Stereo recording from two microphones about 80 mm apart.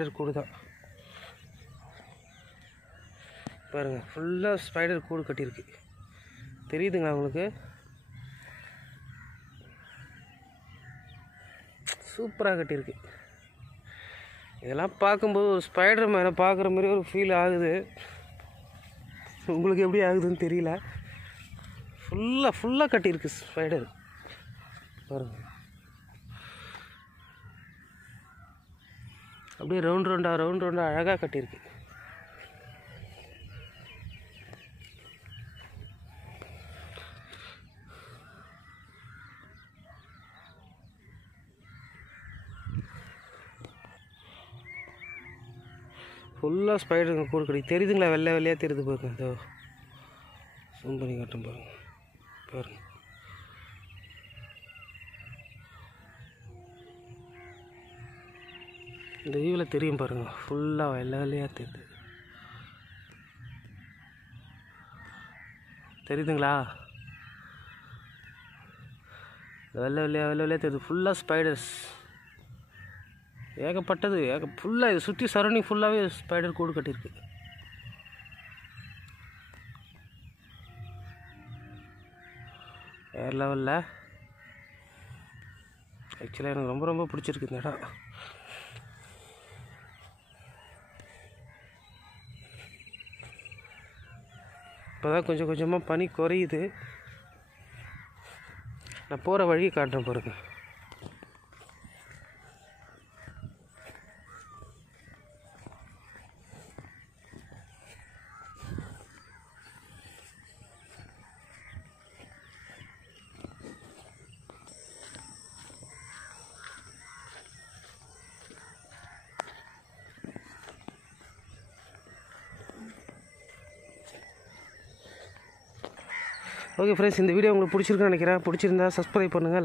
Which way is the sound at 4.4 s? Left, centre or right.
Centre.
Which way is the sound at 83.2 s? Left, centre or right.
Centre.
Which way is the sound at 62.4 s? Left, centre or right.
Centre.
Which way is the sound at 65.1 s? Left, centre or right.
Centre.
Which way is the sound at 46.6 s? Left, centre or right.
Centre.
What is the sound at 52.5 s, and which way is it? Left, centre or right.
Speech, centre.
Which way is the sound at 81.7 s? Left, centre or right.
Centre.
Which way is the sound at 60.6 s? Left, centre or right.
Left.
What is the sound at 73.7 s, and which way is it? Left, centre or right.
Speech, centre.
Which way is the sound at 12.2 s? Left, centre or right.
Right.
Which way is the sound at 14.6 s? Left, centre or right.
Centre.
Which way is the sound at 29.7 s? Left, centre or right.
Centre.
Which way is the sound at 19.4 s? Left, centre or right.
Centre.